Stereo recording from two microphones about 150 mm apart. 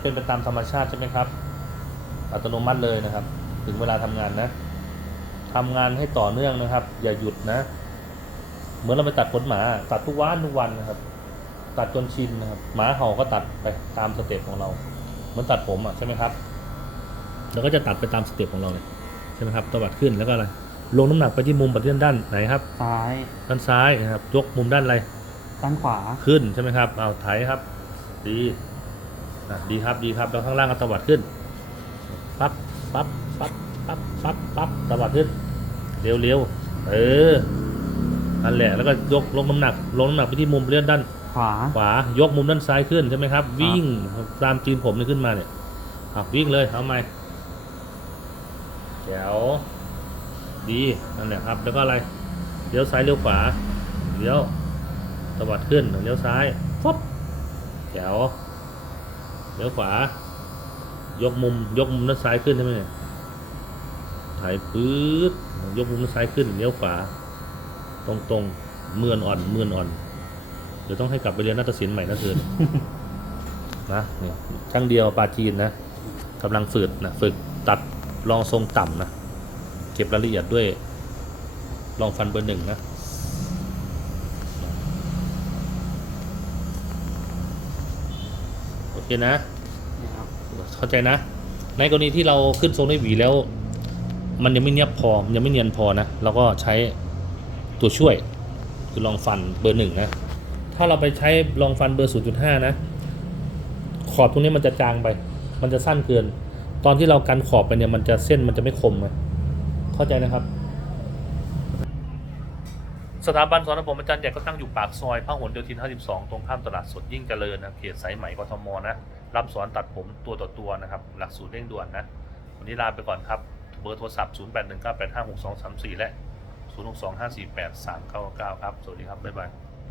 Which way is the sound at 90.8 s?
40° right (ahead or behind).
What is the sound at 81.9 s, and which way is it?
Speech, 40° right (ahead or behind).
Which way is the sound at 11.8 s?
25° right (ahead or behind).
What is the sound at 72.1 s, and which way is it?
Speech, 35° right (ahead or behind).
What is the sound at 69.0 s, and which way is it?
Speech, 55° right (ahead or behind).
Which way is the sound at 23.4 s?
45° right (ahead or behind).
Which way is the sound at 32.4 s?
35° right (ahead or behind).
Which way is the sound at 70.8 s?
55° right (ahead or behind).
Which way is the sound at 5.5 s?
30° right (ahead or behind).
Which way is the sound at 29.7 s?
40° right (ahead or behind).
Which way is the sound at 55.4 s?
45° right (ahead or behind).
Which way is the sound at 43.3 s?
45° right (ahead or behind).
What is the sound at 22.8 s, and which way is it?
Speech, 20° right (ahead or behind).